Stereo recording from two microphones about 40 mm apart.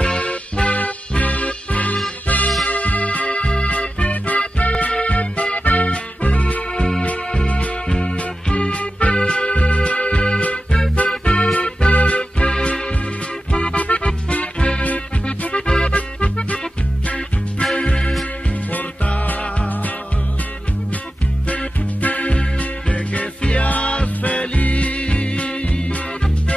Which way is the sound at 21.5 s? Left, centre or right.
Left.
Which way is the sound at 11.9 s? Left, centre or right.
Left.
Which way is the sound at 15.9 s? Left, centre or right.
Left.